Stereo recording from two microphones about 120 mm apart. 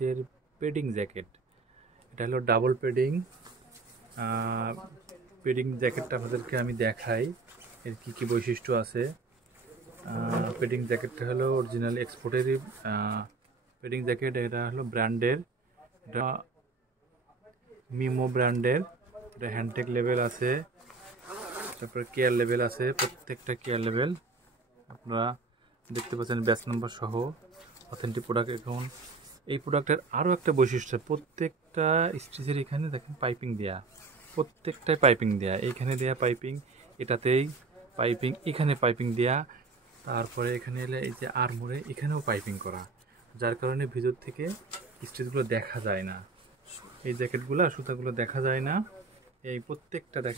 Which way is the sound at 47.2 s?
90° right.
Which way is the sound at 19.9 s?
90° right.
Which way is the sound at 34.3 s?
60° right (ahead or behind).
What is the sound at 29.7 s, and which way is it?
Speech, 90° right.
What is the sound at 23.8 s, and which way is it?
Speech, 50° right (ahead or behind).